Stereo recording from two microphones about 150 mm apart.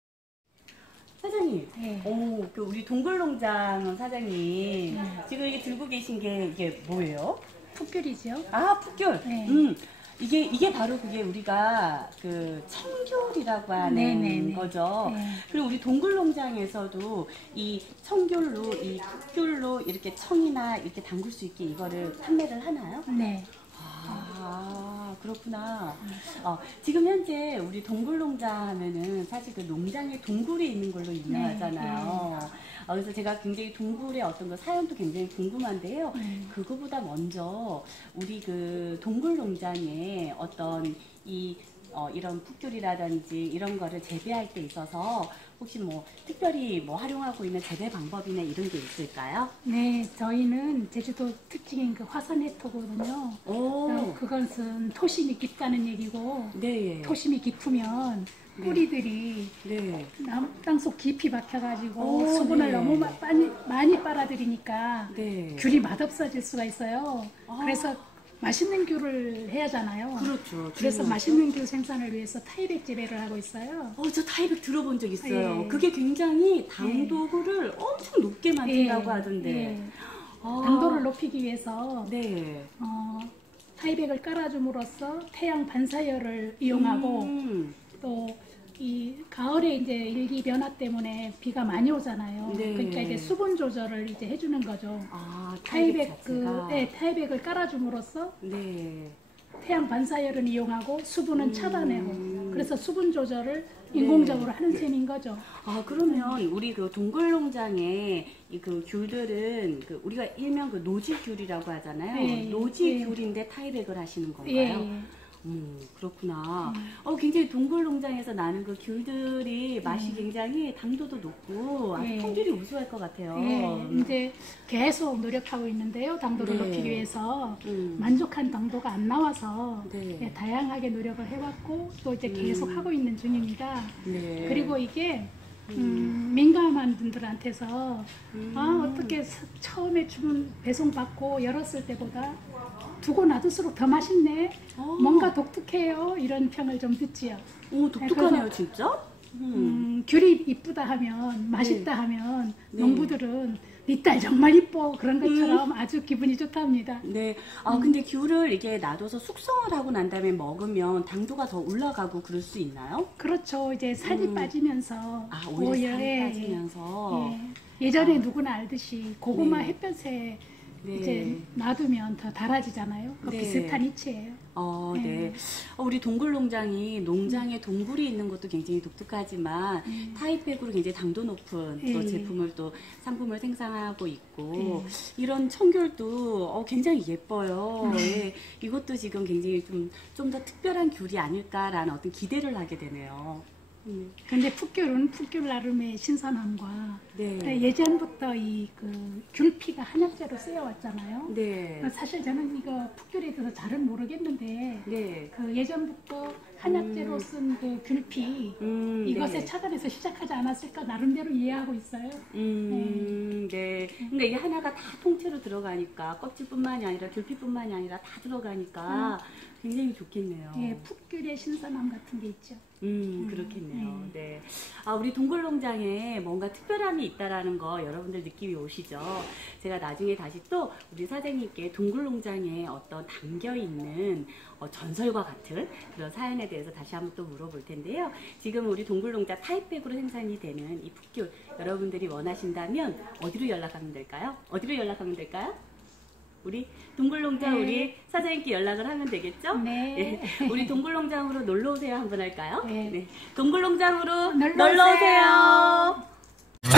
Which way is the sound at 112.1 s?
5° left (ahead or behind).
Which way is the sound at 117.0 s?
10° right (ahead or behind).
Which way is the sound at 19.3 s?
20° right (ahead or behind).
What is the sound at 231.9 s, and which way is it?
A woman's voice, 10° right (ahead or behind).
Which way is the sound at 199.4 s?
5° left (ahead or behind).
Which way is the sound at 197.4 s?
10° left (ahead or behind).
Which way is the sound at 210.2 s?
5° left (ahead or behind).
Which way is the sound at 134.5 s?
Centre (ahead or behind).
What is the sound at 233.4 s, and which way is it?
A woman's voice, 5° right (ahead or behind).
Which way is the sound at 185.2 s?
5° right (ahead or behind).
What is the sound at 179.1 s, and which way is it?
A woman's voice, 10° right (ahead or behind).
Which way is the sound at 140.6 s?
10° left (ahead or behind).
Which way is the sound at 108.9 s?
15° right (ahead or behind).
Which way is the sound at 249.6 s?
Centre (ahead or behind).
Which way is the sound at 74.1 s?
10° right (ahead or behind).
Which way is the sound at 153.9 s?
Centre (ahead or behind).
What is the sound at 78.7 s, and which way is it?
A woman's voice, 5° left (ahead or behind).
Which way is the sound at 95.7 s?
Centre (ahead or behind).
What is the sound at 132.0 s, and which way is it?
A woman's voice, 5° left (ahead or behind).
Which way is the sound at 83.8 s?
5° left (ahead or behind).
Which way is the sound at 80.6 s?
5° left (ahead or behind).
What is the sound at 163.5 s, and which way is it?
A woman's voice, 5° left (ahead or behind).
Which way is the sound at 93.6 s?
5° left (ahead or behind).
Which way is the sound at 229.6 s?
10° right (ahead or behind).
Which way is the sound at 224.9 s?
15° right (ahead or behind).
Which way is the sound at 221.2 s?
5° left (ahead or behind).